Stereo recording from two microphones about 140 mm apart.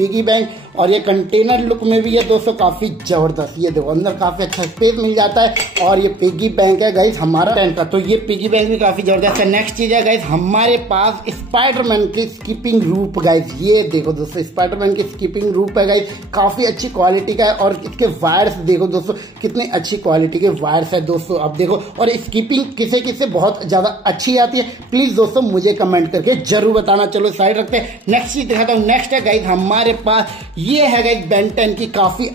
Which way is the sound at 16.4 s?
25° right (ahead or behind).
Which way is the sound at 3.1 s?
30° right (ahead or behind).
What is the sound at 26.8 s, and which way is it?
Speech, 45° right (ahead or behind).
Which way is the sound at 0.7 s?
40° right (ahead or behind).